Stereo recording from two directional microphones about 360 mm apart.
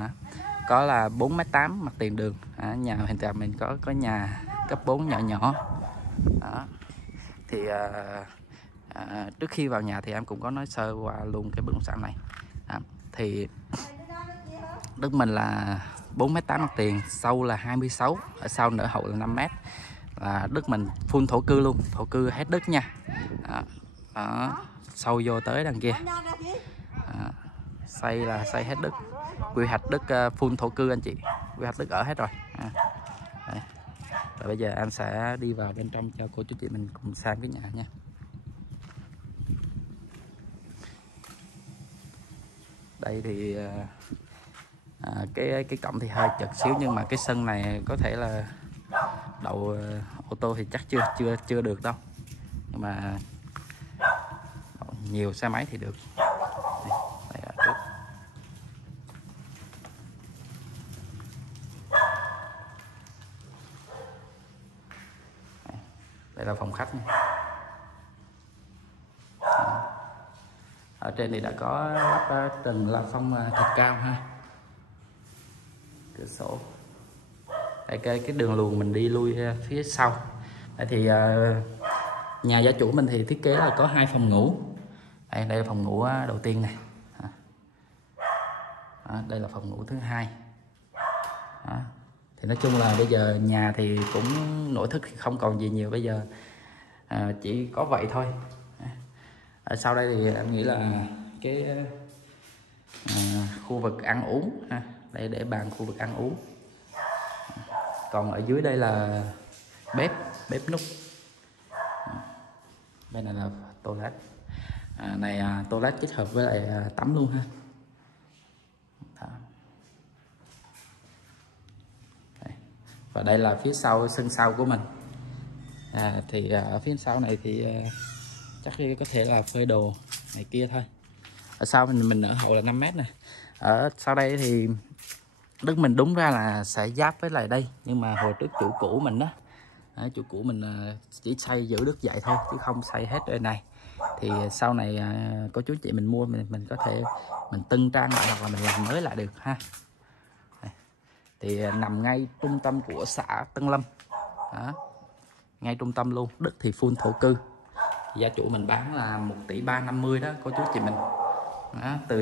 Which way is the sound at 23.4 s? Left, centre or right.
Centre.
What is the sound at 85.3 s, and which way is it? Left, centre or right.
A man's voice, centre.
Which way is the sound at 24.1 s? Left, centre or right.
Centre.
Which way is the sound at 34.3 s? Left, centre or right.
Centre.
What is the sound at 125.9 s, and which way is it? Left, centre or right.
Speech, centre.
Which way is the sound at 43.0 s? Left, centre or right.
Centre.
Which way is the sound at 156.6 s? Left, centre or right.
Centre.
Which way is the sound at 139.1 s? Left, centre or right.
Centre.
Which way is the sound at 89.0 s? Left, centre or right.
Centre.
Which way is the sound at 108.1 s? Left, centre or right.
Centre.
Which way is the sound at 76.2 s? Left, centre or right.
Centre.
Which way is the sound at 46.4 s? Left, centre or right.
Centre.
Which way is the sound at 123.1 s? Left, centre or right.
Centre.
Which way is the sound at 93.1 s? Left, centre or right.
Centre.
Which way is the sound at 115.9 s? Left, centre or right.
Centre.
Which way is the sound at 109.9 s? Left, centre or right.
Centre.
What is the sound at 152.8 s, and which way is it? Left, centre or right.
Speech, centre.